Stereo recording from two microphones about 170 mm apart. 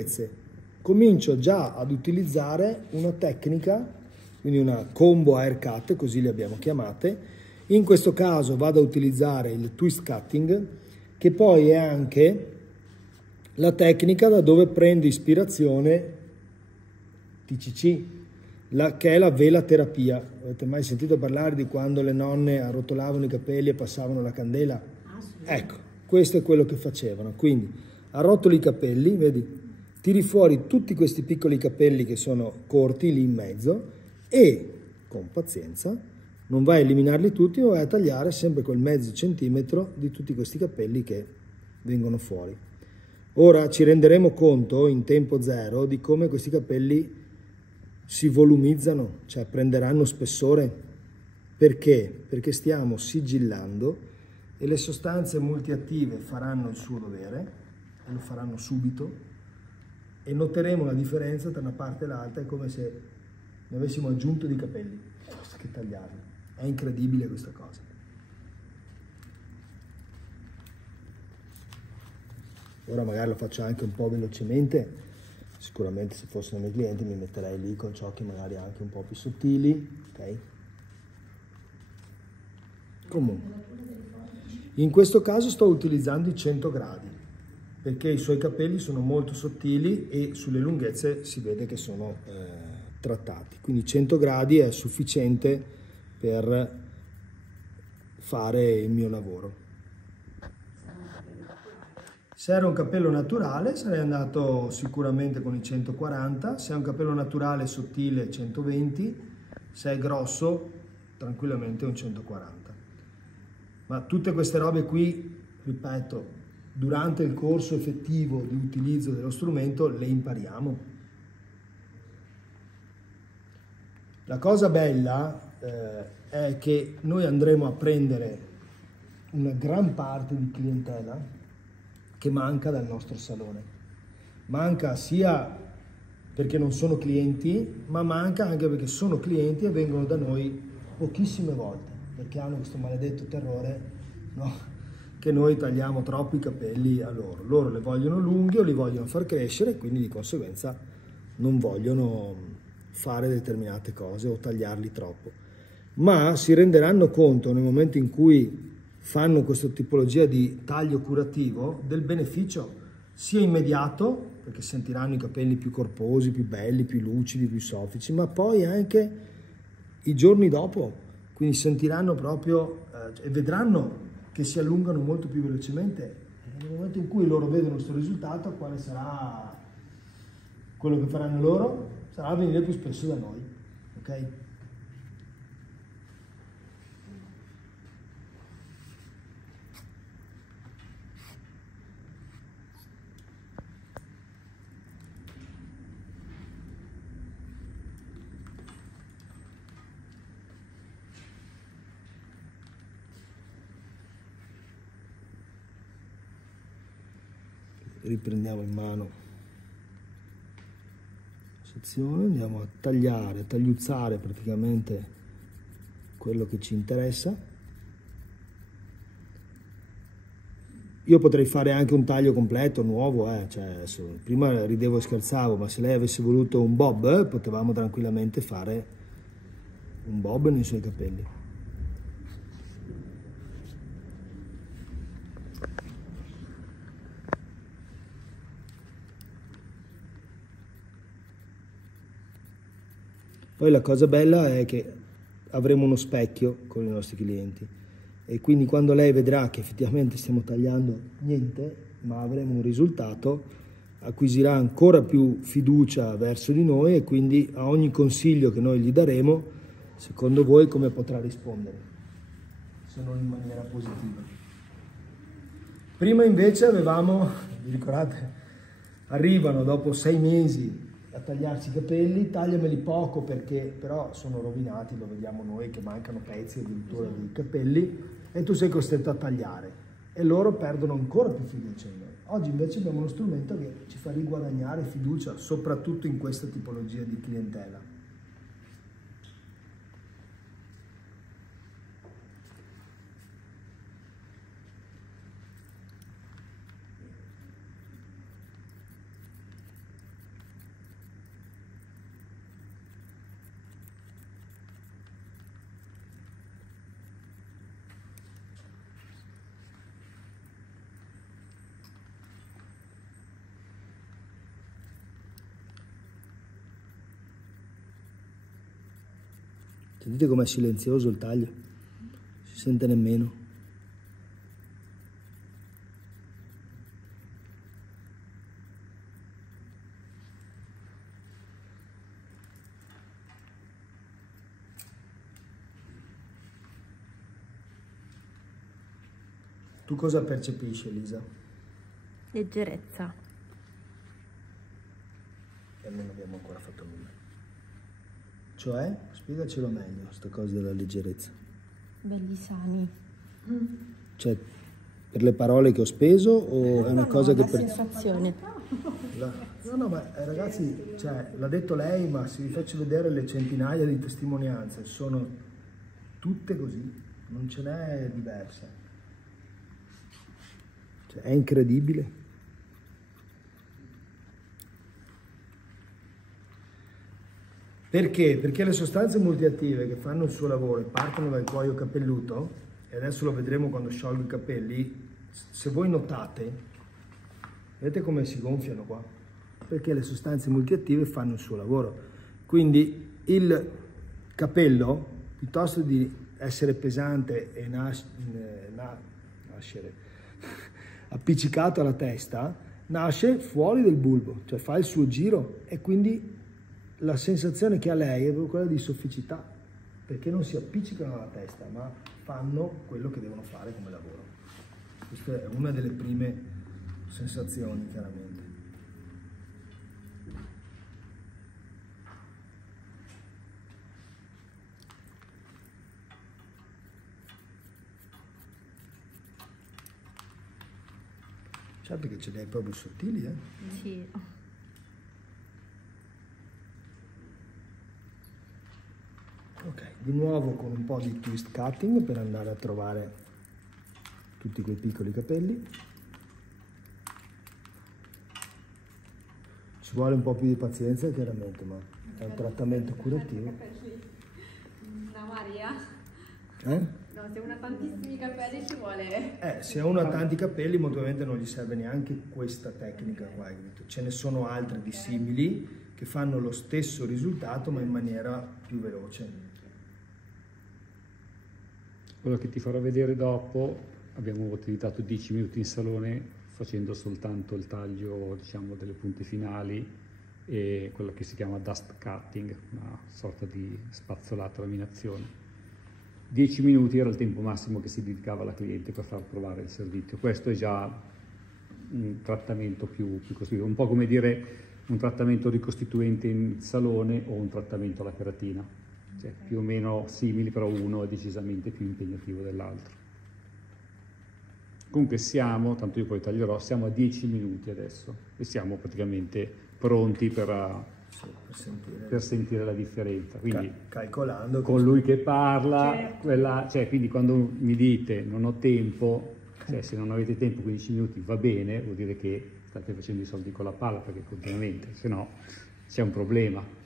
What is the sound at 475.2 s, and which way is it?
A man's voice, centre (ahead or behind).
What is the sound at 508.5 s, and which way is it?
Speech, 5° left (ahead or behind).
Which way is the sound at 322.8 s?
Centre (ahead or behind).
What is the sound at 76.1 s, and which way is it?
Speech, 50° left (ahead or behind).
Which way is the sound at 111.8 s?
Centre (ahead or behind).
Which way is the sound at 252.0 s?
45° left (ahead or behind).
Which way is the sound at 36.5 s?
40° left (ahead or behind).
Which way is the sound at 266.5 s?
Centre (ahead or behind).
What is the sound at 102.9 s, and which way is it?
A man's voice, centre (ahead or behind).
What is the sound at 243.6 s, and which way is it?
A man's voice, 45° left (ahead or behind).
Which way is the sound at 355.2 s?
35° left (ahead or behind).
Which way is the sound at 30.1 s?
Centre (ahead or behind).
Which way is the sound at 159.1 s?
50° left (ahead or behind).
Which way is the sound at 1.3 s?
40° left (ahead or behind).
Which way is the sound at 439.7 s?
5° left (ahead or behind).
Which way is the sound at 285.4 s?
15° left (ahead or behind).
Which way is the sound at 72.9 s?
40° left (ahead or behind).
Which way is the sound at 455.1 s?
Centre (ahead or behind).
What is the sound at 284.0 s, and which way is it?
A man's voice, 5° left (ahead or behind).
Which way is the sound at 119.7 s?
Centre (ahead or behind).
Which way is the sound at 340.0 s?
20° left (ahead or behind).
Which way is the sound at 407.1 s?
5° left (ahead or behind).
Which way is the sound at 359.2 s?
Centre (ahead or behind).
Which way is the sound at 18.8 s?
40° left (ahead or behind).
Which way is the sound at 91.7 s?
35° left (ahead or behind).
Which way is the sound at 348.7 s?
20° left (ahead or behind).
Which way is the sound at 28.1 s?
25° left (ahead or behind).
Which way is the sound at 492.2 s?
15° left (ahead or behind).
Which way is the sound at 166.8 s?
5° left (ahead or behind).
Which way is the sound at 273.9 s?
Centre (ahead or behind).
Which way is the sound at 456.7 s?
20° right (ahead or behind).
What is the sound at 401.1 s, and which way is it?
A man's voice, 5° left (ahead or behind).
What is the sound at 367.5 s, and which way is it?
Speech, 10° left (ahead or behind).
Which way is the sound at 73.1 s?
50° left (ahead or behind).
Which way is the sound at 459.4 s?
Centre (ahead or behind).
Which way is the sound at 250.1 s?
Centre (ahead or behind).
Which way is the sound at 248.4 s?
55° left (ahead or behind).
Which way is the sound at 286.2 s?
Centre (ahead or behind).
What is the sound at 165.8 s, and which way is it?
Speech, 40° left (ahead or behind).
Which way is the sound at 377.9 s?
Centre (ahead or behind).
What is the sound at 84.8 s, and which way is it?
Speech, 35° left (ahead or behind).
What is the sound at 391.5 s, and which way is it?
A man's voice, 10° left (ahead or behind).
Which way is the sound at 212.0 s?
40° left (ahead or behind).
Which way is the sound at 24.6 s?
35° left (ahead or behind).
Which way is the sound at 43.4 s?
45° left (ahead or behind).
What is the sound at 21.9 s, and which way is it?
Speech, 35° left (ahead or behind).